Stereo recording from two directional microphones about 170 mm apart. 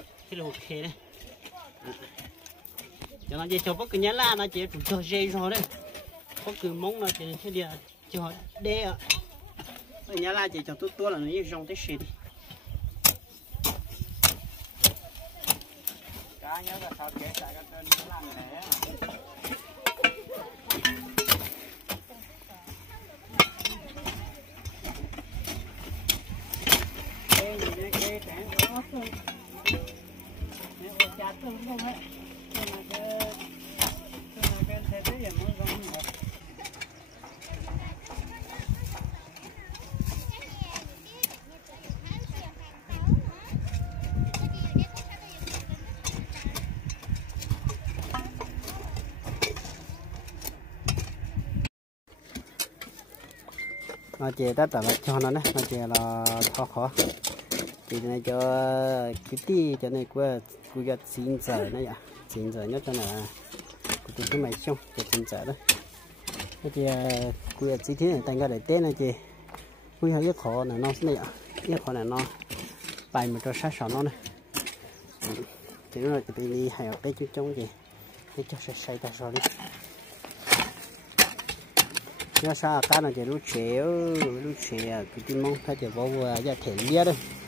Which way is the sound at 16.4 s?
25° left (ahead or behind).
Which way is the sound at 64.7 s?
15° left (ahead or behind).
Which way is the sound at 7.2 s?
Centre (ahead or behind).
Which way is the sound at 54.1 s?
20° left (ahead or behind).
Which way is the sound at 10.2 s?
15° right (ahead or behind).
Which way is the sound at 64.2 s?
25° left (ahead or behind).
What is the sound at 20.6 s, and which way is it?
Music, centre (ahead or behind).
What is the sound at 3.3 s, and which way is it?
Speech, 5° right (ahead or behind).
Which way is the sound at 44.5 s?
55° right (ahead or behind).